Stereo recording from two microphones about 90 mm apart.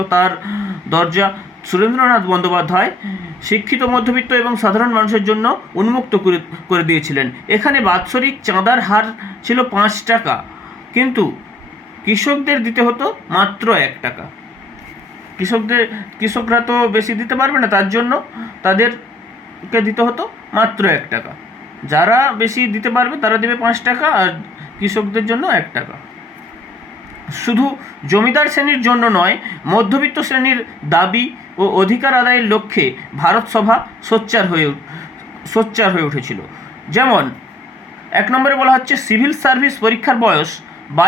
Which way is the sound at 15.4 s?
30° right (ahead or behind).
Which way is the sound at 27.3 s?
30° right (ahead or behind).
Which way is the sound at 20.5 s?
30° right (ahead or behind).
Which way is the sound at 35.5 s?
35° right (ahead or behind).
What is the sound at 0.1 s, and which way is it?
Speech, 30° right (ahead or behind).